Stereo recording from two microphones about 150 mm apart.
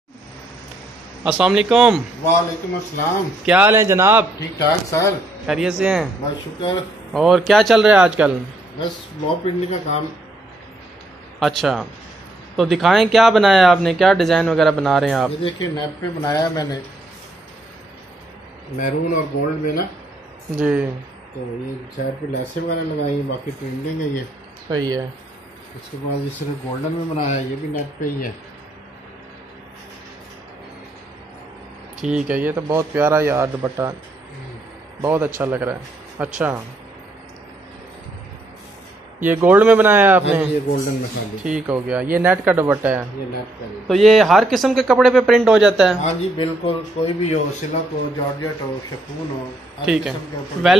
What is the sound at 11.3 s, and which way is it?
Speech, centre (ahead or behind).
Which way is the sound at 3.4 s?
15° right (ahead or behind).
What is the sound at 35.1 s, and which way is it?
Speech, 15° right (ahead or behind).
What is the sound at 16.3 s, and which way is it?
Speech, 20° left (ahead or behind).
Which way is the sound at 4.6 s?
20° left (ahead or behind).